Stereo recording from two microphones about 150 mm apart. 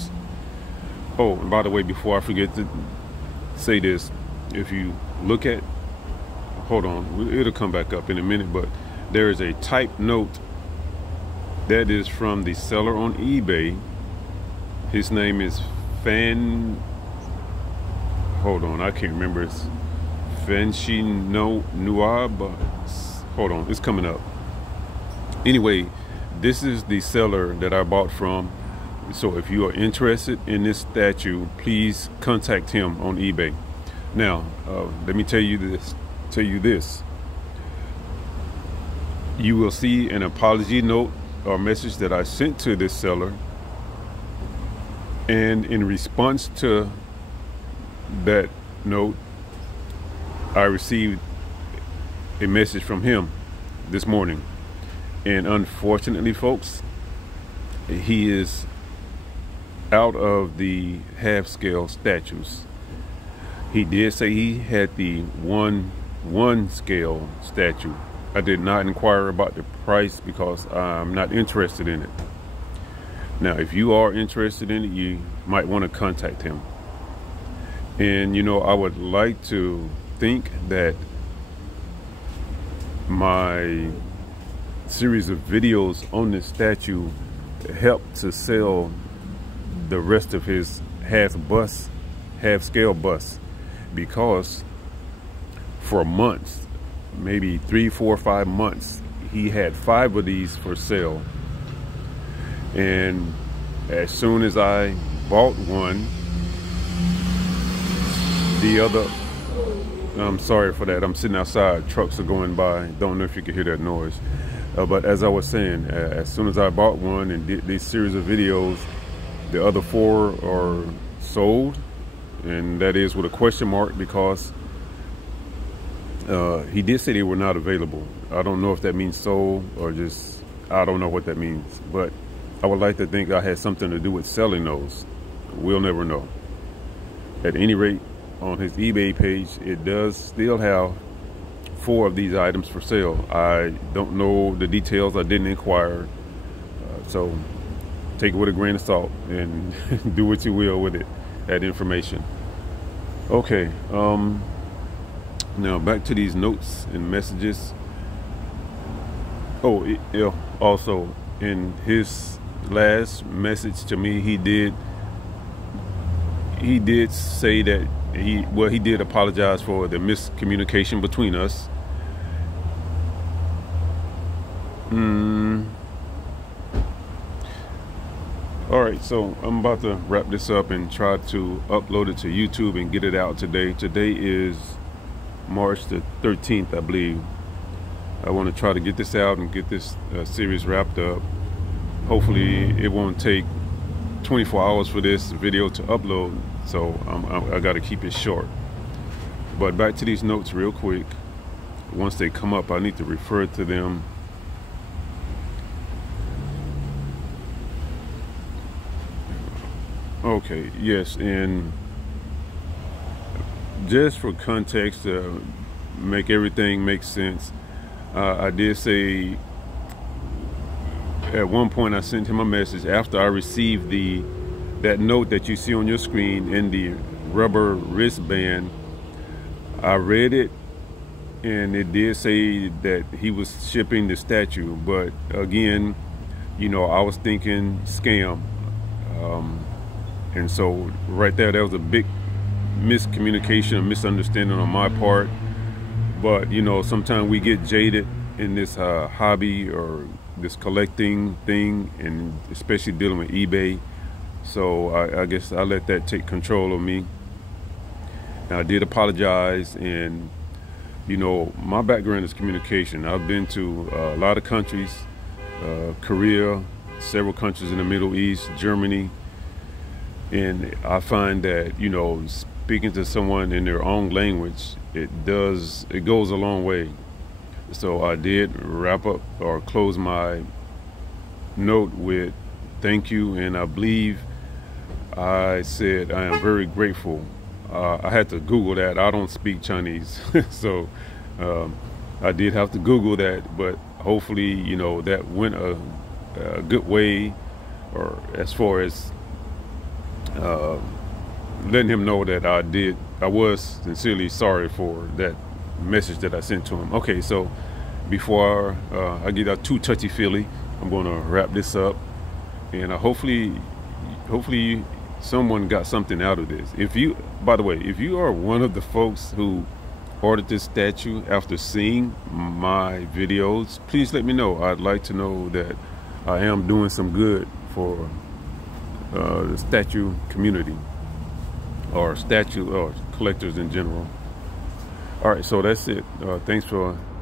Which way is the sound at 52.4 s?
5° right (ahead or behind).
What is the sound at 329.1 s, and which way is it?
Speech, 15° right (ahead or behind).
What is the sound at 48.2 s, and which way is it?
Speech, centre (ahead or behind).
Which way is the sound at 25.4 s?
5° left (ahead or behind).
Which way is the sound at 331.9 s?
10° right (ahead or behind).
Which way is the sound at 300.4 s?
5° left (ahead or behind).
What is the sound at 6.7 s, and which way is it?
Speech, centre (ahead or behind).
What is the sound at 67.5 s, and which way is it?
Speech, 5° right (ahead or behind).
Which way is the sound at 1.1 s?
5° left (ahead or behind).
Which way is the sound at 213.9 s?
10° left (ahead or behind).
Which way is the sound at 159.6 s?
Centre (ahead or behind).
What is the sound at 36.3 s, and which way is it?
Speech, 10° left (ahead or behind).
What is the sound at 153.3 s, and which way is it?
Speech, 5° right (ahead or behind).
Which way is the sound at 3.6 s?
5° right (ahead or behind).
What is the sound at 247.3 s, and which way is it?
Speech, 15° left (ahead or behind).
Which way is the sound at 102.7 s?
10° right (ahead or behind).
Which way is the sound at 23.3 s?
Centre (ahead or behind).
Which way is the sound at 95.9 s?
10° right (ahead or behind).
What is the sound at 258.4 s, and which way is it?
Speech, 10° left (ahead or behind).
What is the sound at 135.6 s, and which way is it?
Speech, 10° right (ahead or behind).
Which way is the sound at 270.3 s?
10° left (ahead or behind).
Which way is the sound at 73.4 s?
5° right (ahead or behind).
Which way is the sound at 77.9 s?
5° right (ahead or behind).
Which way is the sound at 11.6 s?
5° left (ahead or behind).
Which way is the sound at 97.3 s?
10° right (ahead or behind).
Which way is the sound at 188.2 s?
5° left (ahead or behind).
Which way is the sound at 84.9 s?
10° right (ahead or behind).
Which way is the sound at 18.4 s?
Centre (ahead or behind).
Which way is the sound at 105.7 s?
5° right (ahead or behind).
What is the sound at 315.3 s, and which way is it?
Speech, centre (ahead or behind).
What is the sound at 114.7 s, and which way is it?
Speech, 20° right (ahead or behind).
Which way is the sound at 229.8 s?
15° left (ahead or behind).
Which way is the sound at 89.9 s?
15° right (ahead or behind).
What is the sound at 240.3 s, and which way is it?
Speech, 15° left (ahead or behind).